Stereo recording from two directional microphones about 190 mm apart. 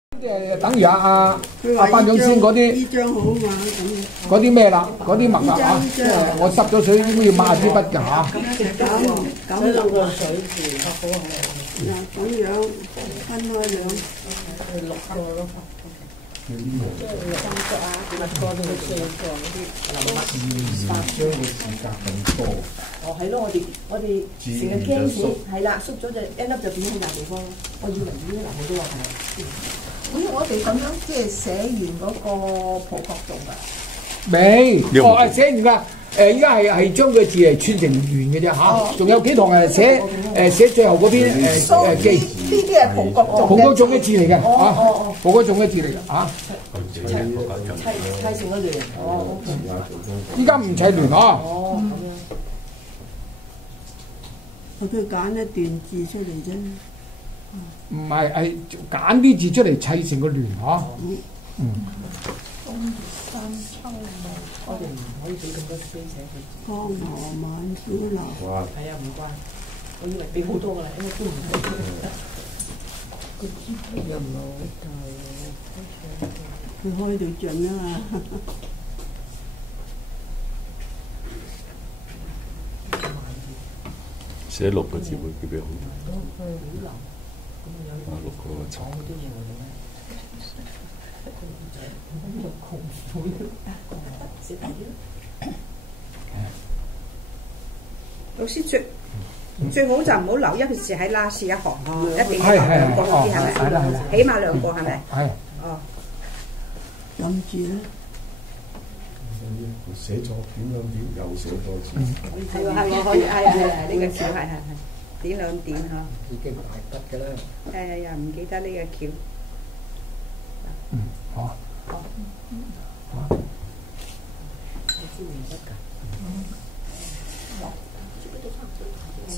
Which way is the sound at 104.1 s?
55° right (ahead or behind).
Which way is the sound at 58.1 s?
25° right (ahead or behind).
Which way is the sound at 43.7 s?
35° right (ahead or behind).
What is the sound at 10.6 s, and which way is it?
Speech, 45° left (ahead or behind).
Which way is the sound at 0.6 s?
25° right (ahead or behind).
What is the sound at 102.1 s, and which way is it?
Speech, 40° right (ahead or behind).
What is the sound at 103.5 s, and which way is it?
Speech, 15° right (ahead or behind).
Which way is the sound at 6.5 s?
25° right (ahead or behind).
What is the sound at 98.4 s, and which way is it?
A woman's voice, 55° right (ahead or behind).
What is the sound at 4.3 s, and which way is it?
Speech, 25° right (ahead or behind).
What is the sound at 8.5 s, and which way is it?
Speech, 50° left (ahead or behind).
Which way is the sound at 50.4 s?
25° right (ahead or behind).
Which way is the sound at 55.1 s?
40° left (ahead or behind).